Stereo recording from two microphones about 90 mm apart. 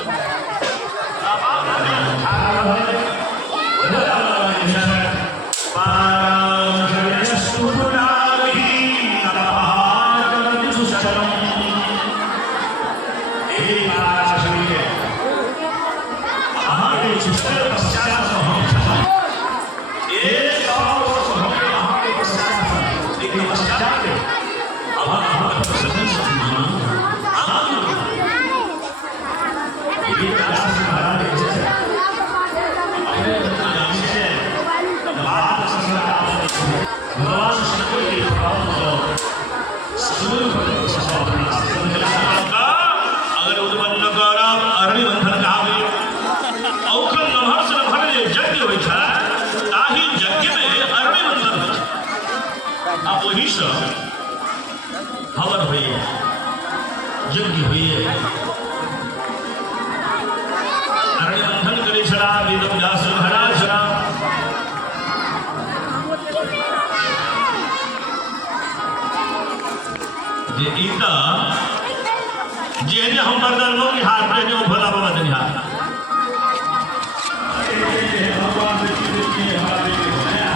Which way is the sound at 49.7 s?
5° left (ahead or behind).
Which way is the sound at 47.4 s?
10° left (ahead or behind).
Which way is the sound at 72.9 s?
5° left (ahead or behind).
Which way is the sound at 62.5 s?
20° left (ahead or behind).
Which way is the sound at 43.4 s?
15° left (ahead or behind).